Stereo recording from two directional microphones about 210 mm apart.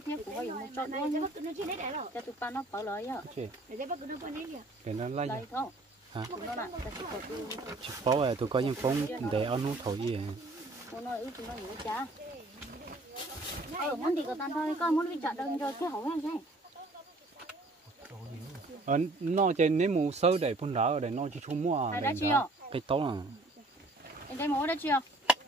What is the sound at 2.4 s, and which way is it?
Speech, 10° left (ahead or behind).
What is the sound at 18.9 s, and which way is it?
Speech, 35° right (ahead or behind).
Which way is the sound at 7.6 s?
20° right (ahead or behind).